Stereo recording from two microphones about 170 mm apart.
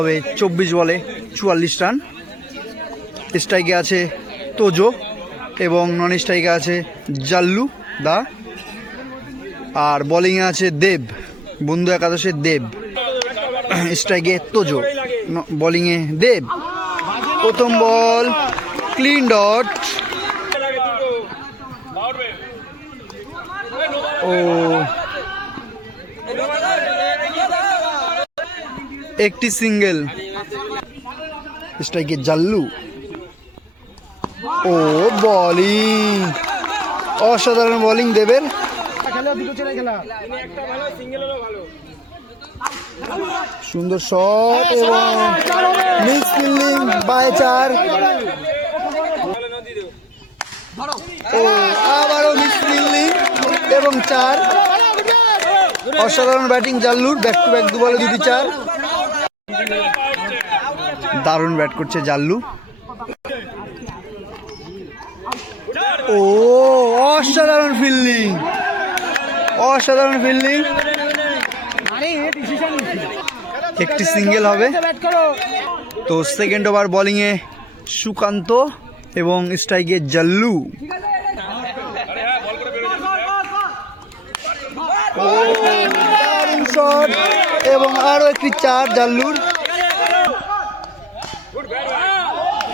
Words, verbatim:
তবে চব্বিশ বলে চুয়াল্লিশ রান। স্ট্রাইকে আছে তোজো এবং নন স্ট্রাইকে আছে জাল্লু দা, আর বোলিংয়ে আছে দেব, বন্ধু একাদশে দেব। স্ট্রাইকে তোজো, বোলিংয়ে দেব। প্রথম বল ক্লিন ডট। ও একটি সিঙ্গেল। স্ট্রাইকে জাল্লু। ও বোলিং, অসাধারণ বোলিং দেবের। সুন্দর শট এবং মিস ফিল্ডিং বাই চার। ও আবারও মিস ফিল্ডিং এবং চার। অসাধারণ ব্যাটিং জাল্লুর, ব্যাক টু ব্যাক দু বলে দুটি চার। দারুণ ব্যাট করছে জাল্লু। ও অসাধারণ ফিল্ডিং, অসাধারণ ফিল্ডিং। একটি সিঙ্গেল হবে। তো সেকেন্ড ওভার বোলিংয়ে সুকান্ত এবং স্ট্রাইকে জাল্লু। দারুণ শট এবং আরো একটি চার জাল্লুর।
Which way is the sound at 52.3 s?
60° left (ahead or behind).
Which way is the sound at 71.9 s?
70° left (ahead or behind).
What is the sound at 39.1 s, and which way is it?
Speech, 65° left (ahead or behind).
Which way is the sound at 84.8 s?
90° left.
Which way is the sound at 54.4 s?
70° left (ahead or behind).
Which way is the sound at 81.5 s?
65° left (ahead or behind).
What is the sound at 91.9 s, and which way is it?
Chop, 65° left (ahead or behind).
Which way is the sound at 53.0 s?
75° left (ahead or behind).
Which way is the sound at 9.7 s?
Centre (ahead or behind).